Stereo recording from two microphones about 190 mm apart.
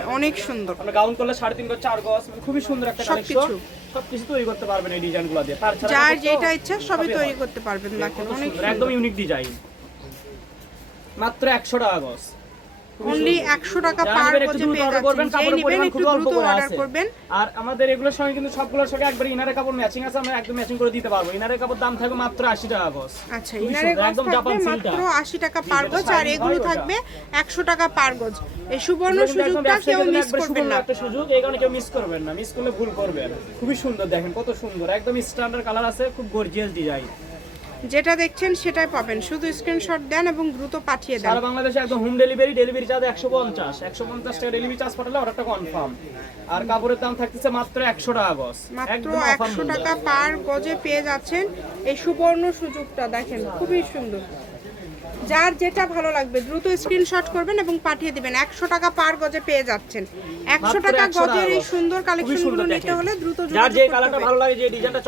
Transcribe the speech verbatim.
অনেক সুন্দর। আমরা গাউন করলে সাড়ে তিন গজ চার গজ খুবই সুন্দর একটা কালেকশন। সবকিছু তৈরি করতে পারবেন এই ডিজাইনগুলো দিয়ে। তার ছাড়া যার যেটা ইচ্ছা সবই তৈরি করতে পারবেন। দেখেন অনেক একদম ইউনিক ডিজাইন, মাত্র একশো টাকা গজ, অনলি একশো টাকা পার গজে পেয়ে যাচ্ছেন। যেই নেবেন একটু দ্রুত অর্ডার করবেন। আর আমাদের এগুলোর সঙ্গে কিন্তু সবগুলোর সঙ্গে একবার ইনারের কাপড় ম্যাচিং আছে, আমরা একদম ম্যাচিং করে দিতে পারবো। ইনারের কাপড় দাম থাকবে মাত্র আশি টাকা গজ। আচ্ছা, ইনারের একদম জাপান সিল্কটা মাত্র আশি টাকা পার গজ, আর এগুলো থাকবে একশো টাকা পার গজ। এই সুবর্ণ সুযোগটা কেউ মিস করবেন না। একটা সুযোগ, এই কারণে কেউ মিস করবেন না, মিস করলে ভুল করবেন। খুবই সুন্দর, দেখেন কত সুন্দর, একদম স্ট্যান্ডার্ড কালার আছে, খুব গর্জিয়াস ডিজাইন। যেটা দেখছেন সেটাই পাবেন, শুধু স্ক্রিনশট দেন এবং দ্রুত পাঠিয়ে দেন। সারা বাংলাদেশে একদম হোম ডেলিভারি, ডেলিভারি চার্জ একশো পঞ্চাশ একশো পঞ্চাশ টাকা ডেলিভারি চার্জ পাঠালে অর্ডারটা কনফার্ম। আর কাপড়ের দাম থাকতেছে মাত্র একশো টাকা গজ, মাত্র একশো টাকা পার গজে পেয়ে যাচ্ছেন এই সুবর্ণ সুযোগটা। দেখেন খুবই সুন্দর, যার যেটা ভালো লাগবে দ্রুত স্ক্রিনশট করবেন এবং পাঠিয়ে দিবেন। একশো টাকা পার গজে পেয়ে যাচ্ছেন। একশো টাকা গজের এই সুন্দর কালেকশনগুলো নিতে হলে দ্রুত, যার যে কালারটা ভালো লাগে, যে ডিজাইনটা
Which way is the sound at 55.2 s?
5° left (ahead or behind).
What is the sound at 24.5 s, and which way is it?
Speech, 10° left (ahead or behind).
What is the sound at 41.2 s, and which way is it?
Speech, 15° left (ahead or behind).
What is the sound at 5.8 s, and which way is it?
Speech, centre (ahead or behind).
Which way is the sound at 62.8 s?
15° right (ahead or behind).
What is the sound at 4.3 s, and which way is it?
A man's voice, 15° left (ahead or behind).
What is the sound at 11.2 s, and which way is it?
A man's voice, 15° left (ahead or behind).